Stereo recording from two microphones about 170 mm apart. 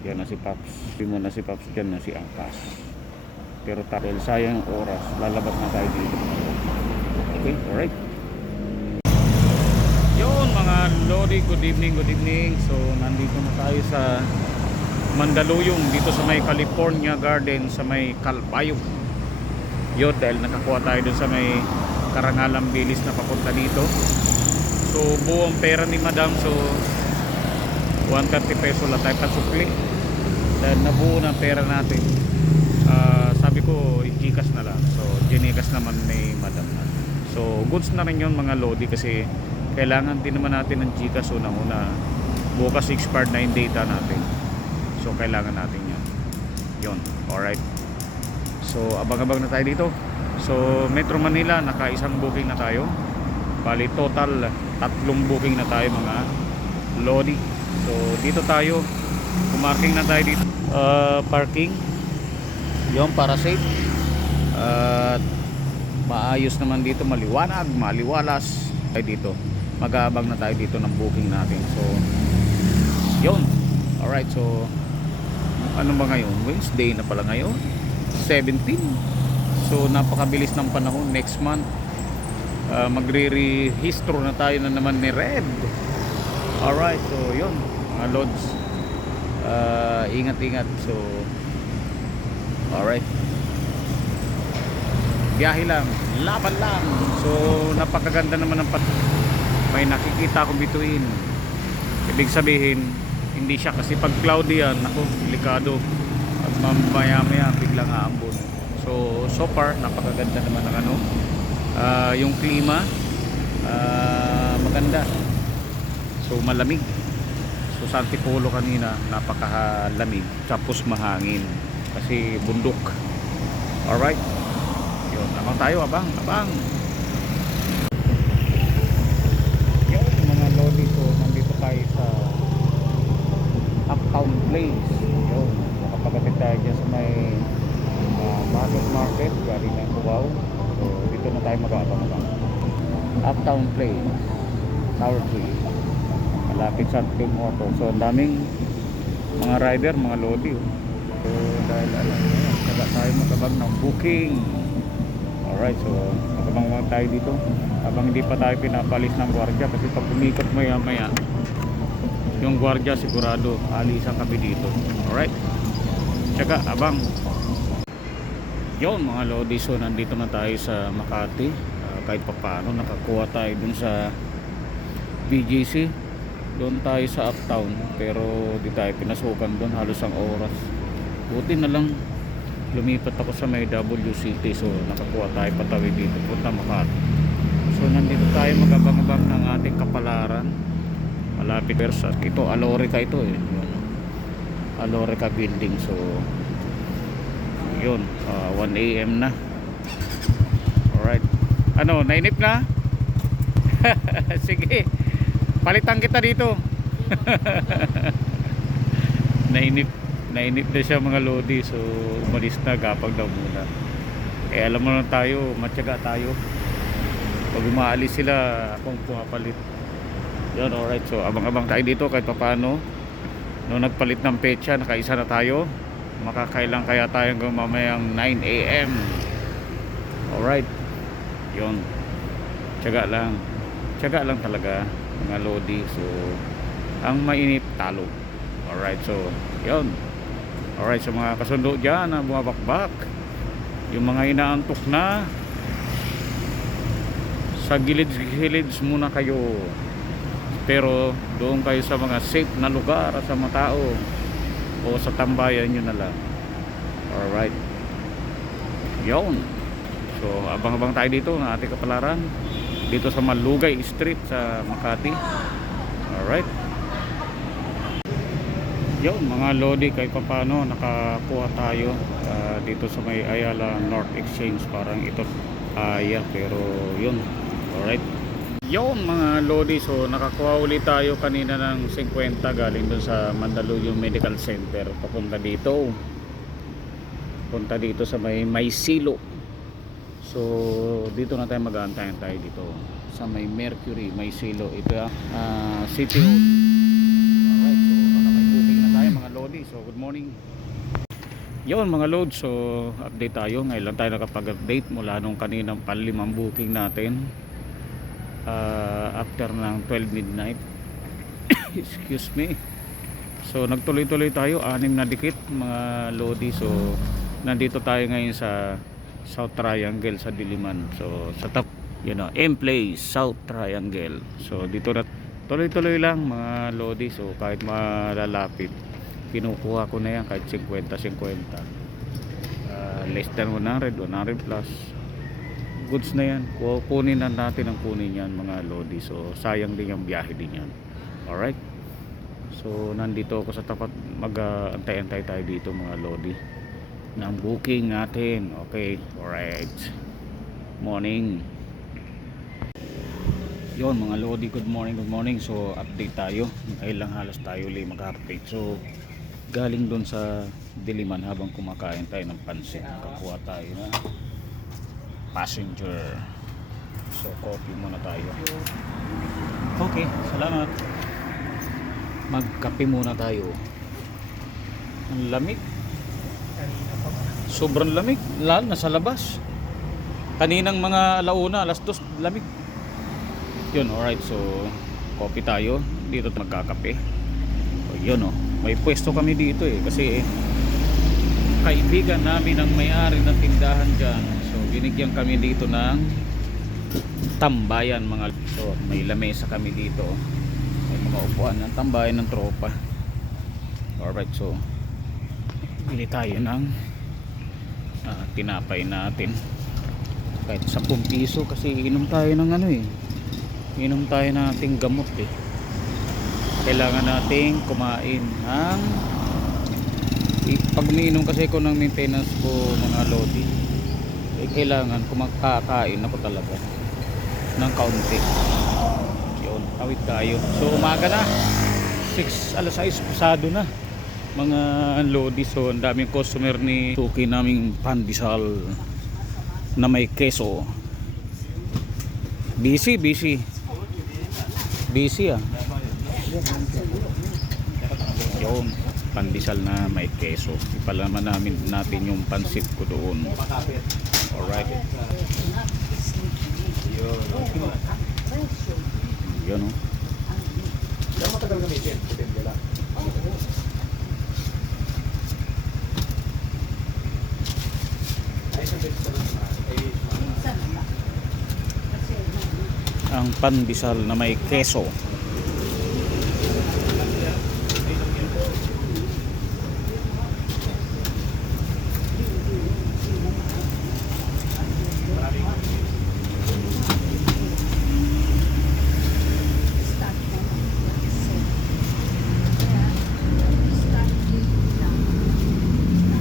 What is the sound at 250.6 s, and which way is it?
Speech, 5° right (ahead or behind).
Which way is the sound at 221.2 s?
10° right (ahead or behind).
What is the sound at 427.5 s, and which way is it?
Speech, 55° right (ahead or behind).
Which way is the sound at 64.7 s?
5° right (ahead or behind).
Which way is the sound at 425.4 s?
25° right (ahead or behind).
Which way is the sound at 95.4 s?
Centre (ahead or behind).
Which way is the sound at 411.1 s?
25° right (ahead or behind).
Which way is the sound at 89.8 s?
Centre (ahead or behind).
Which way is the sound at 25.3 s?
5° right (ahead or behind).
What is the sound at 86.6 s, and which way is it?
Speech, 15° right (ahead or behind).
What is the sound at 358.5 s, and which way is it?
Speech, 10° left (ahead or behind).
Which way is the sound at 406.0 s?
Centre (ahead or behind).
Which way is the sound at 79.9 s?
5° right (ahead or behind).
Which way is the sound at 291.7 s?
5° left (ahead or behind).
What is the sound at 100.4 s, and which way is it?
Vehicle, 5° right (ahead or behind).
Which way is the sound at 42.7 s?
10° right (ahead or behind).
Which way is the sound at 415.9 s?
55° right (ahead or behind).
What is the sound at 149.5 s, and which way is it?
Speech, 5° left (ahead or behind).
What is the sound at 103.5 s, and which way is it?
Speech, 5° right (ahead or behind).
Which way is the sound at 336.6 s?
20° left (ahead or behind).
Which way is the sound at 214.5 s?
10° right (ahead or behind).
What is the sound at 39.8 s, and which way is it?
Speech, 5° right (ahead or behind).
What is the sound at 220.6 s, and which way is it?
Speech, 25° right (ahead or behind).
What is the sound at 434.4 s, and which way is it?
Speech, 10° left (ahead or behind).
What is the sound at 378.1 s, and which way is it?
Speech, 20° right (ahead or behind).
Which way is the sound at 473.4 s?
15° right (ahead or behind).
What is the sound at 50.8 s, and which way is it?
Speech, 10° right (ahead or behind).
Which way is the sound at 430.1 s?
10° right (ahead or behind).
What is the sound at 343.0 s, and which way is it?
Speech, 10° right (ahead or behind).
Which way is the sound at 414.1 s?
5° right (ahead or behind).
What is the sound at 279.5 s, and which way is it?
Speech, 10° right (ahead or behind).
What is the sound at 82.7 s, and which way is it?
Speech, 5° right (ahead or behind).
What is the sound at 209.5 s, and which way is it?
Speech, 10° right (ahead or behind).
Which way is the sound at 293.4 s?
5° left (ahead or behind).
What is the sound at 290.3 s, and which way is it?
Mantra, 10° right (ahead or behind).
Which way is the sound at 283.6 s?
Centre (ahead or behind).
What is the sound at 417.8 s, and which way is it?
Speech, 15° right (ahead or behind).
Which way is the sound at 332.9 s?
10° right (ahead or behind).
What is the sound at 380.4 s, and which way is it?
A man's voice, 10° right (ahead or behind).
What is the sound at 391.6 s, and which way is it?
Speech, 5° left (ahead or behind).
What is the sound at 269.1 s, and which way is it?
Speech, centre (ahead or behind).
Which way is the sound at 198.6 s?
Centre (ahead or behind).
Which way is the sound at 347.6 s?
5° right (ahead or behind).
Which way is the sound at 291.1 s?
5° right (ahead or behind).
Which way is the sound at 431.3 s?
50° right (ahead or behind).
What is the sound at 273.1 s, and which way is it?
Speech, 5° right (ahead or behind).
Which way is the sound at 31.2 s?
Centre (ahead or behind).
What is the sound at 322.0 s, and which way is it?
Speech, 5° right (ahead or behind).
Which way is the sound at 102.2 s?
20° right (ahead or behind).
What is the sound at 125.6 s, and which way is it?
Speech, 5° left (ahead or behind).